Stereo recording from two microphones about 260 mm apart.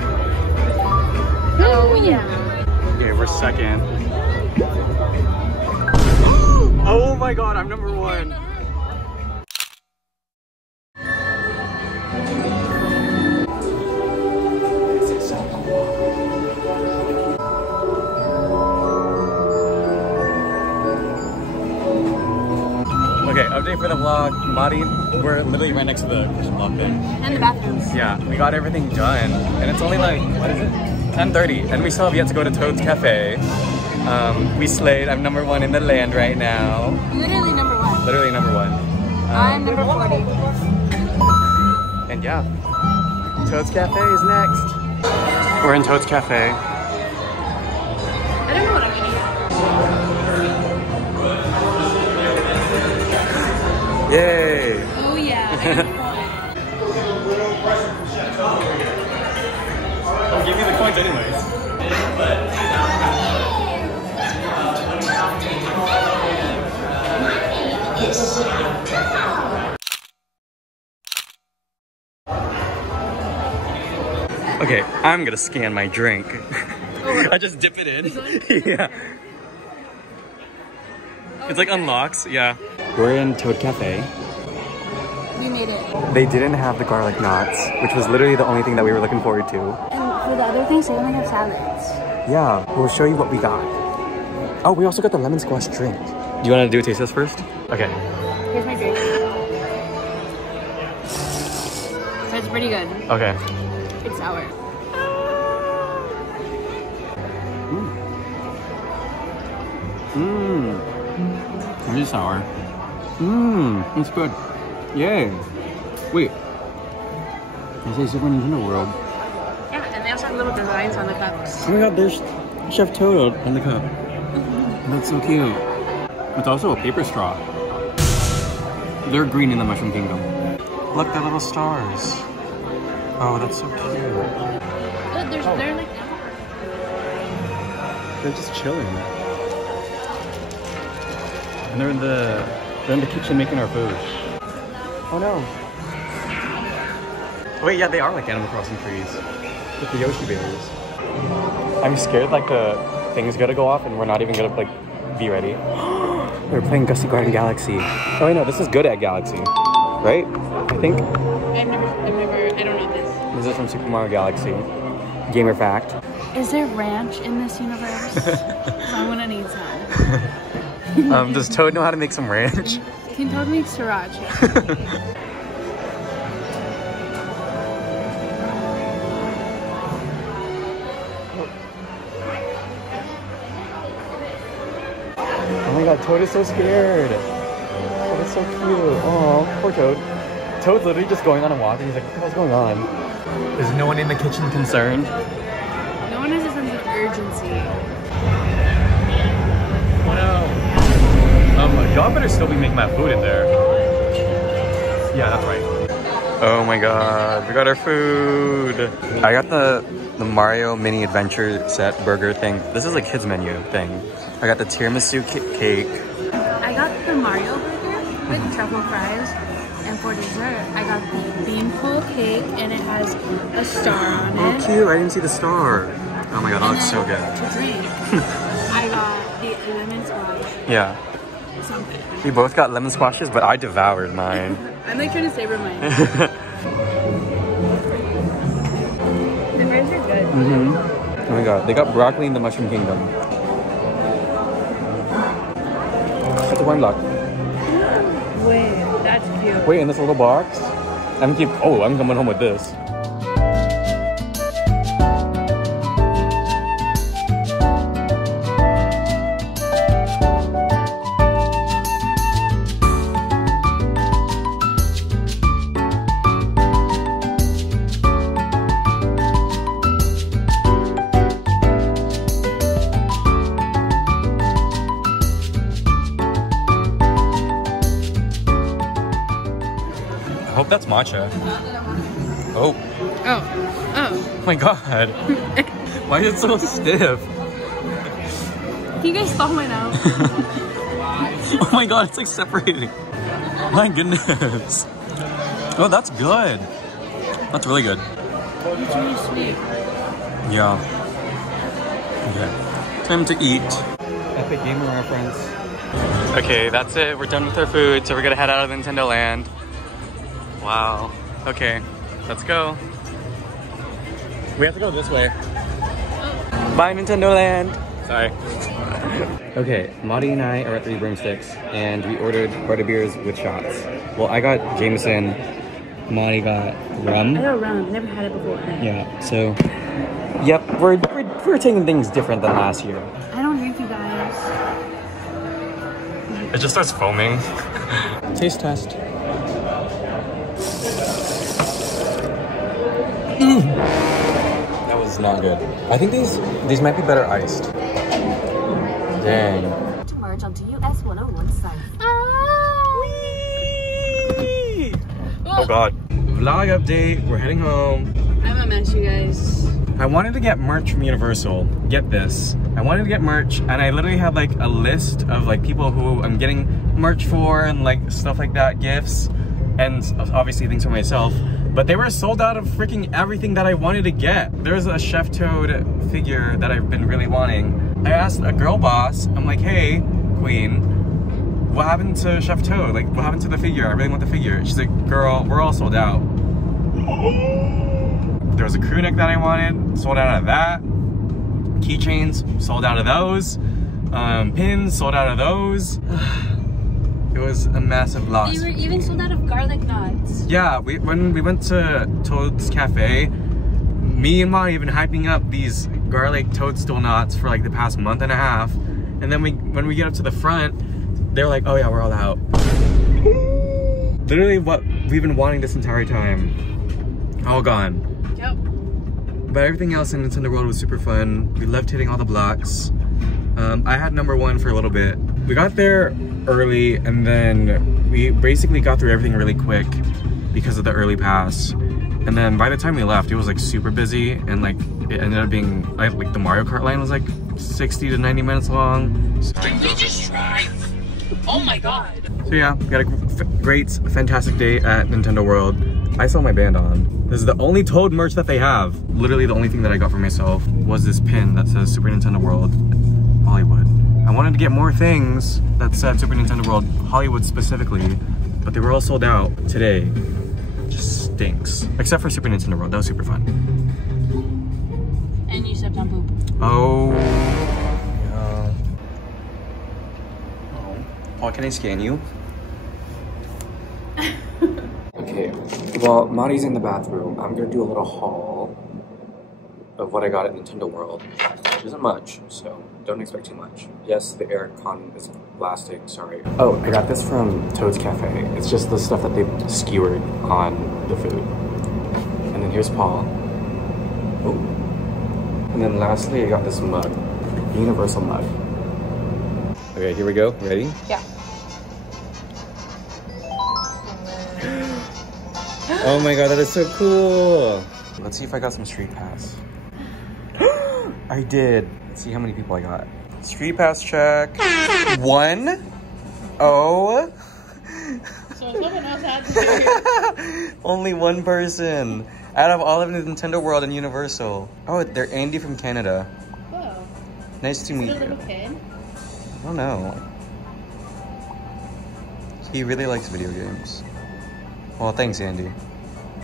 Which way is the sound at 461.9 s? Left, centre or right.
Centre.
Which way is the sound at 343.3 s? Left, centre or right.
Centre.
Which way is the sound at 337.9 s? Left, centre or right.
Centre.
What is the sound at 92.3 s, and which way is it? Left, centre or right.
Speech, centre.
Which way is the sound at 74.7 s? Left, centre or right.
Centre.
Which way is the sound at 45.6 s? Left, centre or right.
Centre.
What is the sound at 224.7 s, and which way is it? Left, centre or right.
Speech, centre.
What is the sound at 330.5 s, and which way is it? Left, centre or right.
Speech, centre.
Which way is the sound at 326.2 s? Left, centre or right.
Right.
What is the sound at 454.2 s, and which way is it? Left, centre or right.
Speech, centre.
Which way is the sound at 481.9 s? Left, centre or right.
Centre.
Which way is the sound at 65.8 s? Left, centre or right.
Centre.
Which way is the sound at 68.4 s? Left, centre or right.
Centre.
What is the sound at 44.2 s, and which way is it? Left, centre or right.
Speech, centre.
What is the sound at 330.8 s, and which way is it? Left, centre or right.
Speech, centre.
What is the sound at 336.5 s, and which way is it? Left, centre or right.
Speech, centre.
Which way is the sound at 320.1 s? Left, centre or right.
Centre.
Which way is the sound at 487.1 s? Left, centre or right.
Centre.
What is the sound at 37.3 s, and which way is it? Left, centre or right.
Music, centre.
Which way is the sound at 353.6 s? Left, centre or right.
Centre.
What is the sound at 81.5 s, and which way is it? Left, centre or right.
Speech, centre.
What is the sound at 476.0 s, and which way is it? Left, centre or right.
Speech, centre.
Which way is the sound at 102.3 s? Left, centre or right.
Centre.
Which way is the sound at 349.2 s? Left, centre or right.
Centre.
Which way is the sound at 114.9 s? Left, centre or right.
Centre.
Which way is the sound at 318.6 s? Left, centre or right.
Centre.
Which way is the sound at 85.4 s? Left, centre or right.
Centre.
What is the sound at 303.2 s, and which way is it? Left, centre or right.
Speech, centre.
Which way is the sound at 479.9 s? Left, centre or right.
Centre.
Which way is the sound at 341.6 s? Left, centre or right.
Centre.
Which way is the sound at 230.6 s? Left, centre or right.
Centre.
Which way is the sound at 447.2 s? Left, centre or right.
Centre.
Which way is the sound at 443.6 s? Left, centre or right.
Centre.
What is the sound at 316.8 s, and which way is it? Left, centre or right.
Speech, centre.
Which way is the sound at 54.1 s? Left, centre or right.
Centre.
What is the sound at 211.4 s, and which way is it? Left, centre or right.
Speech, centre.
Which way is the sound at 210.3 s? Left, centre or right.
Centre.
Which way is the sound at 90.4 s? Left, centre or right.
Centre.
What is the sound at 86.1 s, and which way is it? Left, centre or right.
Speech, centre.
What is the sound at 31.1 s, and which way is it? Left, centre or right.
Speech, centre.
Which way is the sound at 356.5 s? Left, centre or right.
Centre.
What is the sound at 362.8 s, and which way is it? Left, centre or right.
Speech, centre.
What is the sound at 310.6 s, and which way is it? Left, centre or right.
Speech, centre.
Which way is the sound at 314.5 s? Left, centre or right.
Centre.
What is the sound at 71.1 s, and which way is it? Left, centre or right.
Single-lens reflex camera, centre.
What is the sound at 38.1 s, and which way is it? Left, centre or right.
Speech, centre.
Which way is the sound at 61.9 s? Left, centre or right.
Centre.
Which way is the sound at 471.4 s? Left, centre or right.
Centre.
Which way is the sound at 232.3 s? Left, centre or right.
Centre.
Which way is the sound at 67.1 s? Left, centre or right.
Centre.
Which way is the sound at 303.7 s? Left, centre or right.
Centre.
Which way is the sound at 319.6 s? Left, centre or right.
Left.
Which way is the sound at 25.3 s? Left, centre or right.
Centre.